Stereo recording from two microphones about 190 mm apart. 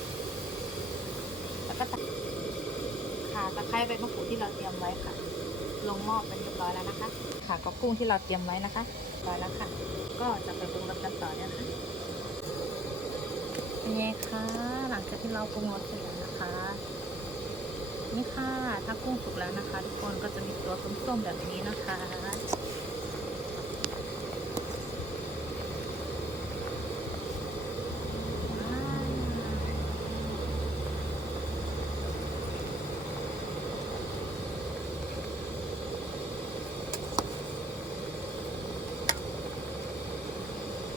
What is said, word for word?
แล้วก็ค่ะตะไคร้ใบมะกรูดที่เราเตรียมไว้ค่ะลงหม้อเป็นเรียบร้อยแล้วนะคะค่ะก็กุ้งที่เราเตรียมไว้นะคะพอแล้วค่ะก็จะไปปรุงรสกันต่อเนี่ยนะคะเป็นไงคะหลังจากที่เราปรุงรสเสร็จแล้วนะคะนี่ค่ะถ้ากุ้งสุกแล้วนะคะทุกคนก็จะมีตัวส้มๆแบบนี้นะคะ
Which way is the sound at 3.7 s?
5° left (ahead or behind).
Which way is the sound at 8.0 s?
20° left (ahead or behind).